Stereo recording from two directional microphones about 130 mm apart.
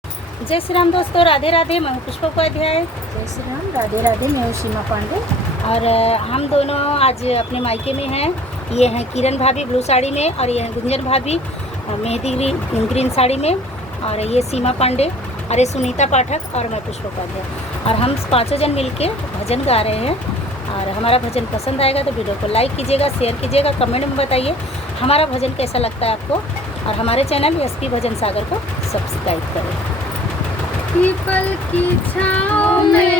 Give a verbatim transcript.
जय श्री राम दोस्तों, राधे राधे। मैं हूँ पुष्पा उपाध्याय। जय श्री राम, राधे राधे। मैं हूँ सीमा पांडे। और हम दोनों आज अपने मायके में हैं। ये हैं किरण भाभी ब्लू साड़ी में, और ये हैं गुंजन भाभी मेहंदी ग्रीन ग्रीन साड़ी में, और ये सीमा पांडे, और ये सुनीता पाठक, और मैं पुष्पा उपाध्याय। और हम पाँचों जन मिलके भजन गा रहे हैं। और हमारा भजन पसंद आएगा तो वीडियो को लाइक कीजिएगा, शेयर कीजिएगा, कमेंट में बताइए हमारा भजन कैसा लगता है आपको। और हमारे चैनल एस पी भजन सागर को सब्सक्राइब करें। पीपल की छाँव में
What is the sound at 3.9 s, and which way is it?
Speech, 20° right (ahead or behind).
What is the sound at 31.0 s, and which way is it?
Speech, 10° left (ahead or behind).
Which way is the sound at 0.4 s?
45° left (ahead or behind).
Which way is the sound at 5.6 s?
50° left (ahead or behind).